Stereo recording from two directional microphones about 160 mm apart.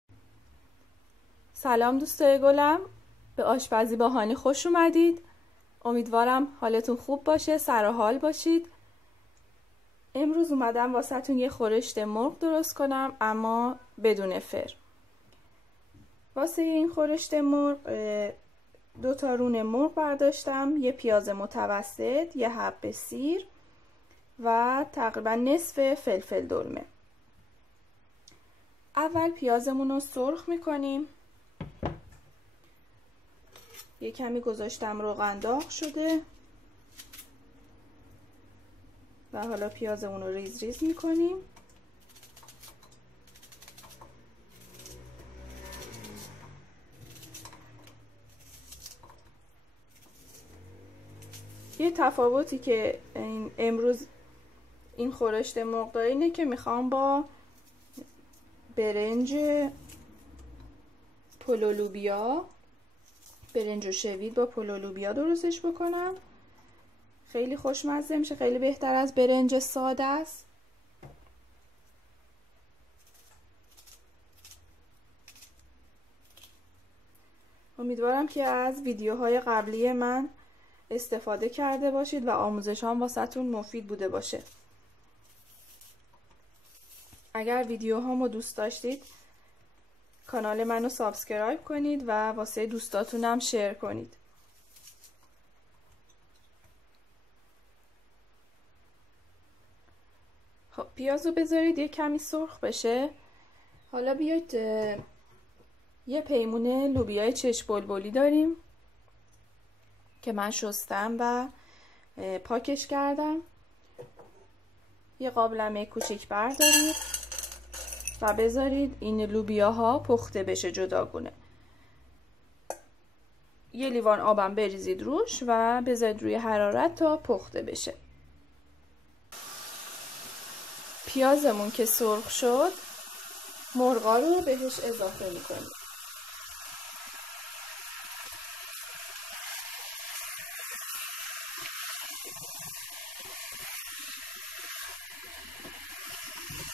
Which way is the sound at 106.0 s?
25° right (ahead or behind).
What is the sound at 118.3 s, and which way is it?
A woman's voice, 15° right (ahead or behind).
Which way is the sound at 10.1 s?
15° right (ahead or behind).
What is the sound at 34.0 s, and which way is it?
Speech, 30° right (ahead or behind).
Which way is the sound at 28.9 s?
30° right (ahead or behind).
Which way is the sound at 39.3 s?
20° right (ahead or behind).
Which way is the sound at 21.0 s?
15° right (ahead or behind).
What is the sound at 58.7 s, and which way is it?
Speech, 15° right (ahead or behind).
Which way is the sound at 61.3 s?
40° right (ahead or behind).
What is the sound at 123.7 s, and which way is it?
A woman's voice, centre (ahead or behind).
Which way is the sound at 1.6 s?
10° right (ahead or behind).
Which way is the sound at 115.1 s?
20° right (ahead or behind).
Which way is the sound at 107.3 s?
Centre (ahead or behind).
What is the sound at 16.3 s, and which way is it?
Speech, 15° right (ahead or behind).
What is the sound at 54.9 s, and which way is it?
Speech, 5° left (ahead or behind).